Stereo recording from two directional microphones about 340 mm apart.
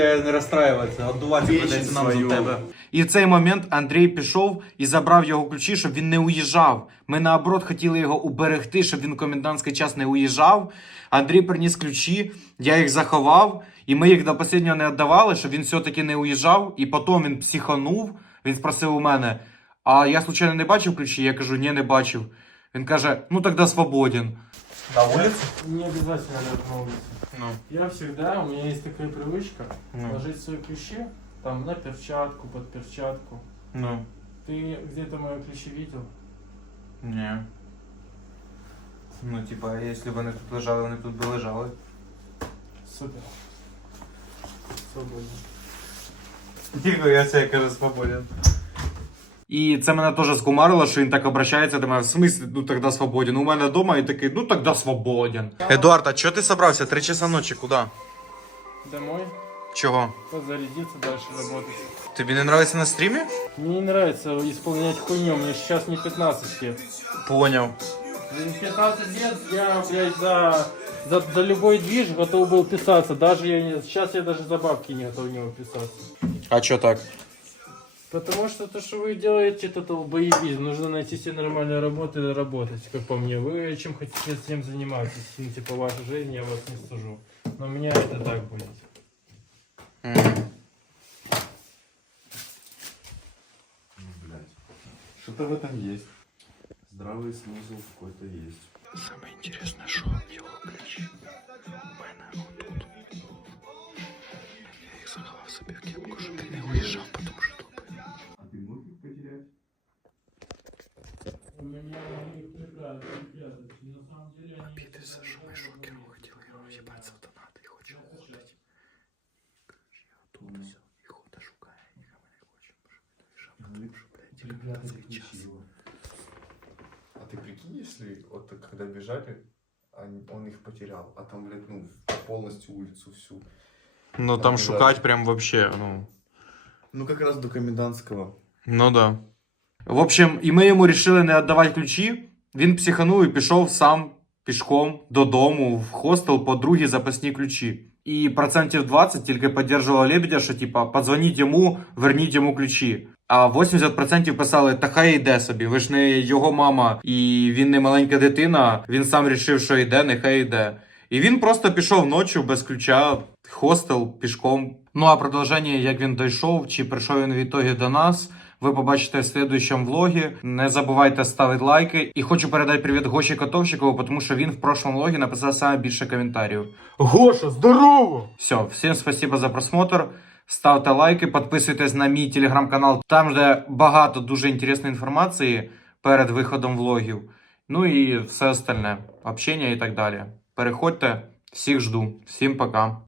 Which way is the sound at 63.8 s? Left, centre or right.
Centre.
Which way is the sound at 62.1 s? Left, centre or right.
Centre.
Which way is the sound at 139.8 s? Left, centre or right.
Centre.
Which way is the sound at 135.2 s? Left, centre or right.
Left.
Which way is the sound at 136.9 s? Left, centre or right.
Left.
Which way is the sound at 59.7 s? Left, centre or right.
Centre.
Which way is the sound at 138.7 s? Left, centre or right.
Left.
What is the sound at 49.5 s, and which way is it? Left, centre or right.
Speech, centre.